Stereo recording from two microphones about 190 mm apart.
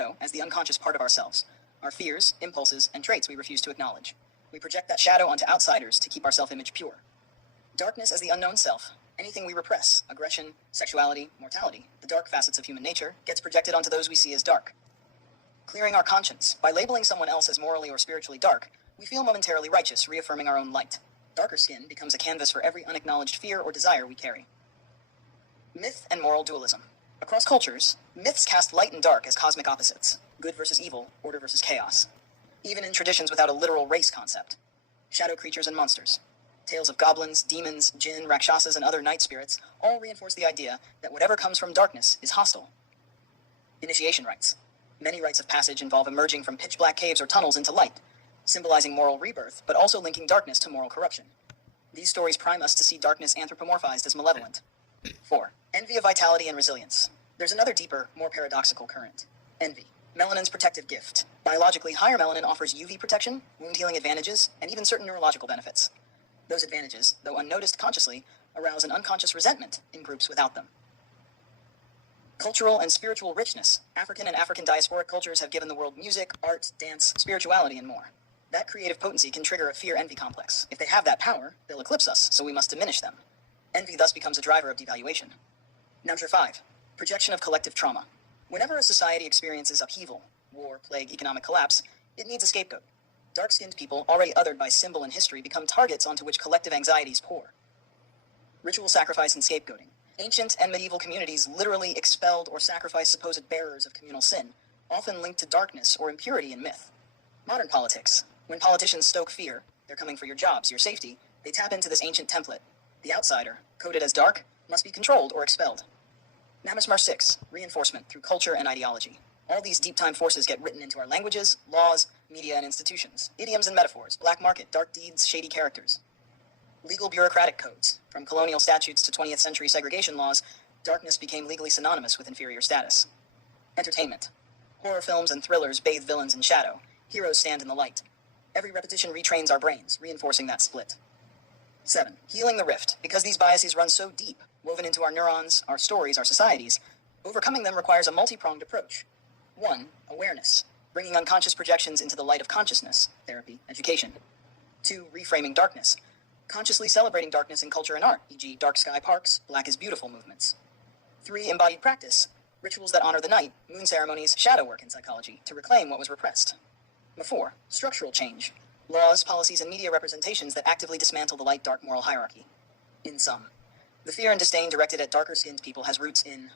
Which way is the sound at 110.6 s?
75° left (ahead or behind).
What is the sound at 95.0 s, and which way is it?
Speech, 75° left (ahead or behind).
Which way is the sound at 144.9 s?
40° left (ahead or behind).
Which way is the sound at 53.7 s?
40° left (ahead or behind).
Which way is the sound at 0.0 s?
65° left (ahead or behind).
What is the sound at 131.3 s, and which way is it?
Speech, 70° left (ahead or behind).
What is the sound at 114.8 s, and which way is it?
Speech, 75° left (ahead or behind).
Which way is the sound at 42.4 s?
55° left (ahead or behind).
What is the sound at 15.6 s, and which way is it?
Speech, 70° left (ahead or behind).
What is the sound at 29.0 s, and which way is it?
Speech, 70° left (ahead or behind).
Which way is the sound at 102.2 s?
40° left (ahead or behind).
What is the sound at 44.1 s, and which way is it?
A man's voice, 70° left (ahead or behind).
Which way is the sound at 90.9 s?
70° left (ahead or behind).